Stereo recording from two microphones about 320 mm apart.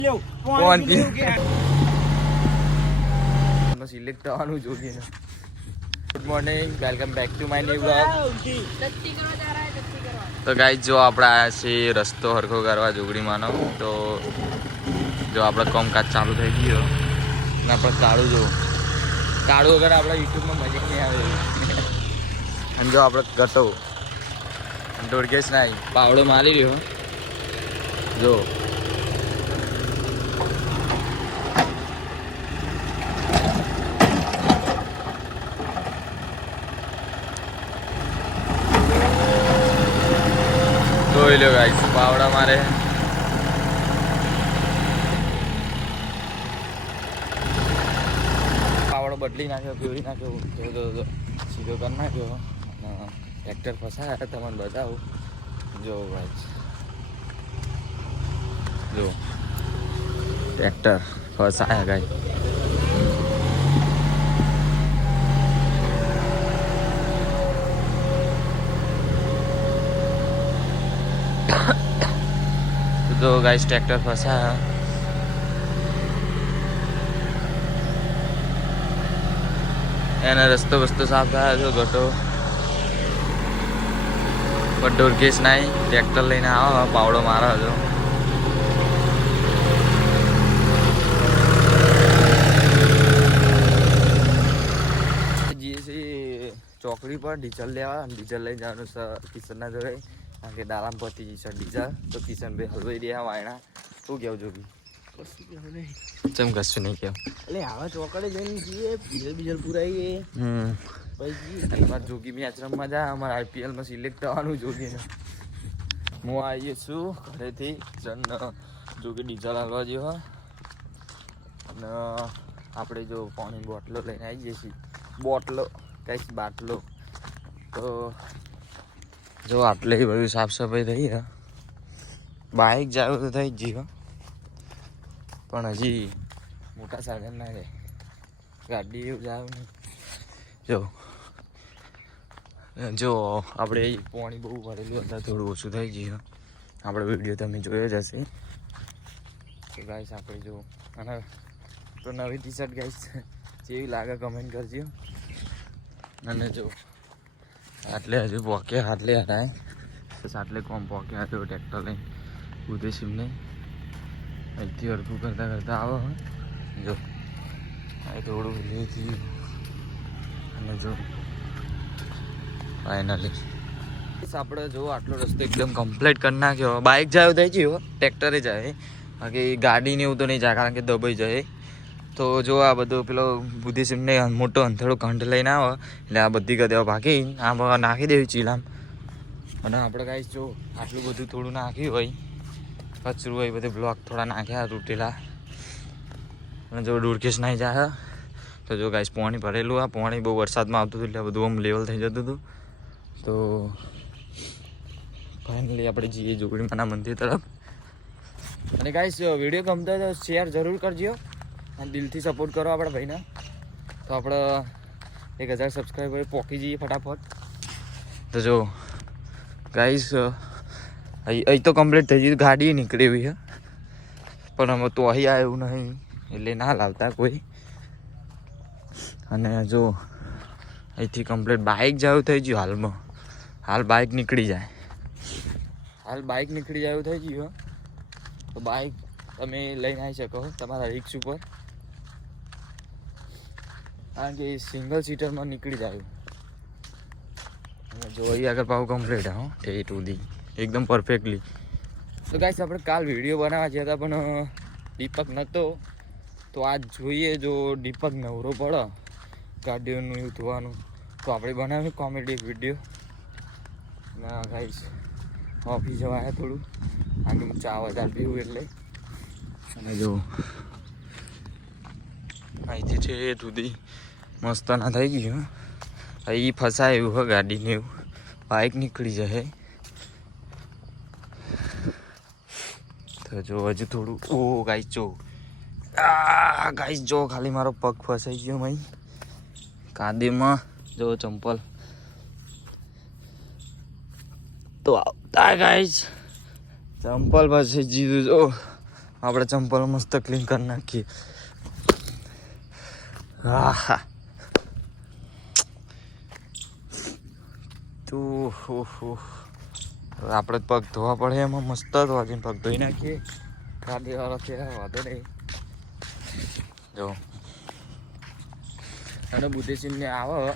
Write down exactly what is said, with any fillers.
Select થવાનું જોઈએ. Good morning, welcome back to my new blog. તો ગાઈસ જો આપણે આયા છીએ રસ્તો હરખો કરવા જોગડીમાંનો. તો જો આપણે કામકાજ ચાલુ થઈ ગયો ને આપણે કાળું જો કાળું વગર આપણે યુટ્યુબમાં મજા નહીં આવે. અને જો આપણે ગતો દોડકેશ નાઈ પાવડો મારી રહ્યો જો. જોઈ લો ગાઈસ પાવડા મારે. પાવડો બદલી નાખ્યો, ફેરવી નાખ્યો, સીધો કરી નાખ્યો. ટ્રેક્ટર ફસાયા તમને બતાવું જો ગાઈસ. જો ટ્રેક્ટર ફસાયા ગાઈસ. જો ગાઈસ ટ્રેક્ટર ફસાયા. એને રસ્તો વસ્તો સાફ થયા જો ગટો પણ ડોરકેશ નાઈ ટ્રેક્ટર લઈને આવો પાવડો મારો હતો. જઈએ ચોકડી પર ડીઝલ લેવા. ડીઝલ લઈ જવાનું કિશનના જોડે કારણ કે દારામ પતી જશે ડીઝલ. તો કિશનભાઈ હલવાઈ રહ્યા વાયણા. શું કેવું જોગી? કશું કેવું નહીં. ચમ કશું નહીં કેવું એટલે હવે ચોકડે જઈને જઈએ ડીઝલ બીજલ પુરાઈએ. હમ પછી જોગી મેચ રમવા જા. અમારે આઈપીએલમાં સિલેક્ટ થવાનું જોગીને. હું આવીએ છું ઘરેથી જન જોગી ડીઝલ હાલવા જેવો. અને આપણે જો પાણી બોટલો લઈને આવી જઈએ છીએ. બોટલો કંઈક બાટલો. તો જો આટલે બધું સાફ સફાઈ થઈ હે. બાઇક જાય તો થઈ જ જીવો પણ હજી મોટા સાધન ના જાય. ગાડી એવું જાય નહીં. જો જો આપણે પાણી બહુ ભરેલું હતા, થોડું ઓછું થઈ ગયું. આપણે વિડીયો તમે જોયો જ હશે. તો ગાઈસ આપણે જો અને તો નવી ટી શર્ટ ગાઈસ જેવી લાગે કમેન્ટ કરજો. અને જો આટલે હજુ પોકે આટલે હટાય આટલે કોમ પોકે હતો ટ્રેક્ટર લઈને ઉદેશીમને. અહીંથી હરખું કરતાં કરતાં આવો જો આ થોડું લે થયું અને જો ફાઇનલી આપણે જો આટલો રસ્તો એકદમ કમ્પ્લીટ કરી નાખ્યો. બાઇક જાય થઈ ગયો, ટ્રેક્ટરે જાય, બાકી ગાડી ને એવું તો નહીં જાય કારણ કે દબાઈ જાય. તો જો આ બધું પેલો બુદ્ધિસિંહને મોટો અંધેડો કંઠ લઈને આવે એટલે આ બધી ગદેવા ભાગી આ નાખી દેવી ચીલામ. અને આપણે કાંઈ જો આટલું બધું થોડું નાખ્યું હોય કચરું હોય બધું બ્લોક થોડા નાખ્યા તૂટેલા અને જો ડુરકેશ નહીં જાય તો જો કાંઈ પાણી ભરેલું આ પાણી બહુ વરસાદમાં આવતું હતું એટલે બધું આમ લેવલ થઈ જતું હતું. તો ફાઇનલી આપણે જઈએ જોગણીમાના મંદિર તરફ. અને ગાઈસ વિડીયો ગમતો હોય તો શેર જરૂર કરજો અને દિલથી સપોર્ટ કરો આપણા ભાઈને. તો આપણે એક હજાર સબસ્ક્રાઈબર પહોંચી જઈએ ફટાફટ. તો જો ગાઈસ અહીં તો કમ્પ્લીટ થઈ ગયું, ગાડી નીકળી એવી છે પણ અમે તો અહીં આ એવું નહીં એટલે ના લાવતા કોઈ. અને જો અહીંથી કમ્પ્લીટ બાઇક જાવ થઈ ગયું હાલમાં. હાલ બાઇક નીકળી જાય હાલ બાઇક નીકળી જાય એવું થઈ ગયું. તો બાઇક તમે લઈને આવી શકો તમારા રિક્સ ઉપર કારણ કે સિંગલ સીટરમાં નીકળી જાય. અને જો અહીં આગળ પાવું કમ્પ્લીટ હા એ ટુ દી એકદમ પરફેક્ટલી. તો ગાઈસ આપણે કાલ વિડીયો બનાવવા ગયા હતા પણ દીપક નહોતો તો આજ જોઈએ જો દીપક નવરો પડે ગાડીઓનું એવું ધોવાનું તો આપણે બનાવ્યું કોમેડી એક વિડીયો. ના ગાઈસ ઓફિસ જવાય થોડું કારણ કે હું ચા વધારે પીવું એટલે. અને જો અહીંથી છે એ સુધી મસ્ત ના થઈ ગયું. અહીં ફસાય એવું હોય ગાડીને એવું બાઇક નીકળી જાય. તો જો હજુ થોડું ઓ ગાઈસ જો આ ગાઈસ જો ખાલી મારો પગ ફસાઈ ગયો ભાઈ કાંદીમાં જો ચંપલ. તો આવતા ગાઈસ ચંપલ ફસાઈ જીધું જો આપણે ચંપલ મસ્ત ક્લીન કરી નાખીએ. હા તો હો હો આપણે પગ ધોવા પડે એમાં મસ્ત ધોવાથી પગ ધોઈ નાખીએ. ગાડી વાળો છે વાંધો નહીં જો. અને બુદ્ધિસિંહને આવે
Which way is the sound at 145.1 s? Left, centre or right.
Centre.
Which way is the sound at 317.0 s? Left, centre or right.
Centre.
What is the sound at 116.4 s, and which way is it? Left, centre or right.
Speech, centre.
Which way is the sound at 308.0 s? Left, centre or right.
Centre.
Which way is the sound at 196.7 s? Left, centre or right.
Centre.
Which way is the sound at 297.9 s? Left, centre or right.
Centre.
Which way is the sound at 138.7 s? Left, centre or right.
Centre.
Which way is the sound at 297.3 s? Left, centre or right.
Centre.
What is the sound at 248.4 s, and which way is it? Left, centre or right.
Speech, centre.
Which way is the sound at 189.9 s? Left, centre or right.
Centre.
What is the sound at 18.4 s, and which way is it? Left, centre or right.
Vehicle, centre.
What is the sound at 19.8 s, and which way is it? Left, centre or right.
Speech, right.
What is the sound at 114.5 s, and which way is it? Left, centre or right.
Speech, centre.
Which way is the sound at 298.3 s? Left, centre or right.
Centre.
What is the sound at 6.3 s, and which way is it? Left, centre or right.
Speech, centre.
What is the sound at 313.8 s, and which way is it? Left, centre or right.
Speech, centre.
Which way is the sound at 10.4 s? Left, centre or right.
Centre.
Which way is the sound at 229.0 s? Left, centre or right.
Centre.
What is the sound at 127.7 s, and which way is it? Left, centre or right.
Speech, centre.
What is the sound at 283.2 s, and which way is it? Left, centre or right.
Speech, centre.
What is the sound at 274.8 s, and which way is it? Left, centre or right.
Speech, centre.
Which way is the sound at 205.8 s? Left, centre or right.
Centre.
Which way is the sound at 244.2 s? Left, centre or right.
Centre.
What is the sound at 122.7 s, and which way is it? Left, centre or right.
Speech, centre.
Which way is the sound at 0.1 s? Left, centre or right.
Centre.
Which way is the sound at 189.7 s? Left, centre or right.
Right.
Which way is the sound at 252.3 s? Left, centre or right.
Centre.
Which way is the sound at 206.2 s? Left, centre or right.
Centre.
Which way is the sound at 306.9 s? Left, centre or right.
Centre.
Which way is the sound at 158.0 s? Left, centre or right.
Centre.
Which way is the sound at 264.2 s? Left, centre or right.
Centre.